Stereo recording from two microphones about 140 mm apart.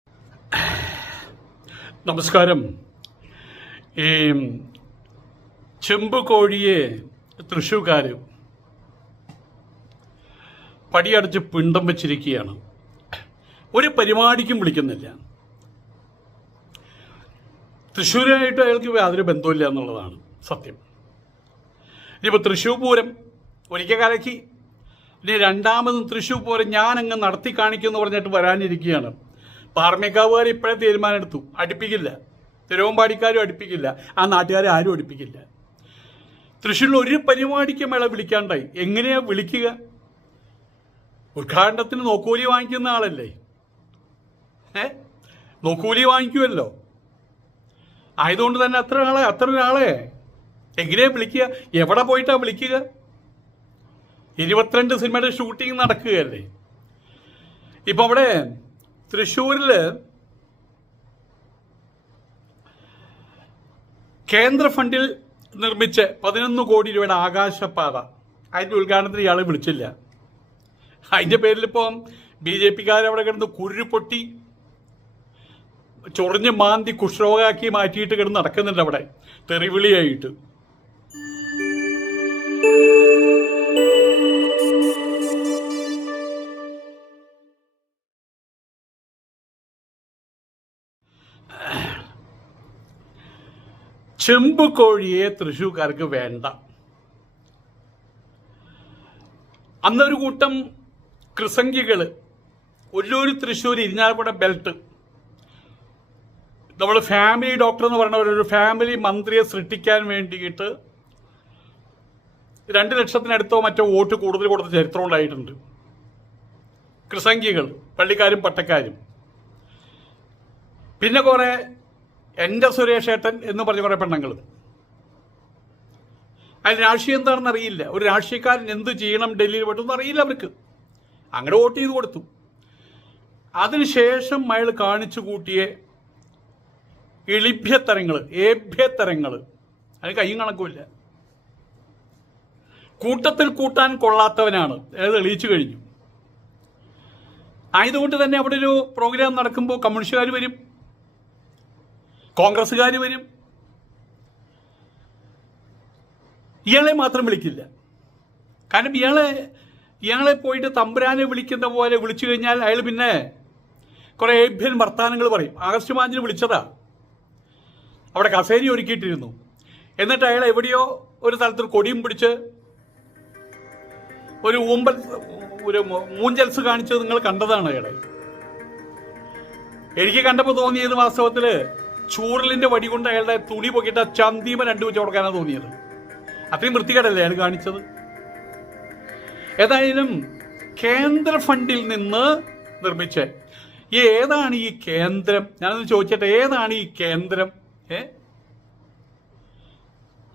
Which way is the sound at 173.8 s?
45° left (ahead or behind).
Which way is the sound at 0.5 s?
15° right (ahead or behind).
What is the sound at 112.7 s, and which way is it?
A man's voice, 10° right (ahead or behind).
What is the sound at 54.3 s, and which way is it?
A man's voice, 10° right (ahead or behind).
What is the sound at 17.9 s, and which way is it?
A man's voice, centre (ahead or behind).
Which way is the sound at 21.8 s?
10° right (ahead or behind).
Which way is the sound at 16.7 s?
10° right (ahead or behind).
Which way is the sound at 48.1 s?
5° right (ahead or behind).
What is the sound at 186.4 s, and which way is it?
Speech, 10° right (ahead or behind).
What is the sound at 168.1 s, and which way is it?
A man's voice, 10° right (ahead or behind).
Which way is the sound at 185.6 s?
45° left (ahead or behind).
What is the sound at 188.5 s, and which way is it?
Music, 45° left (ahead or behind).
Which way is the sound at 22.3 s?
Centre (ahead or behind).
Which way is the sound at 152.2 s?
Centre (ahead or behind).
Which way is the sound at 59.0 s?
15° right (ahead or behind).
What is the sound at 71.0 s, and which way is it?
A man's voice, centre (ahead or behind).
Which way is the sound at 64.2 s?
Centre (ahead or behind).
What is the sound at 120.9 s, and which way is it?
A man's voice, 10° right (ahead or behind).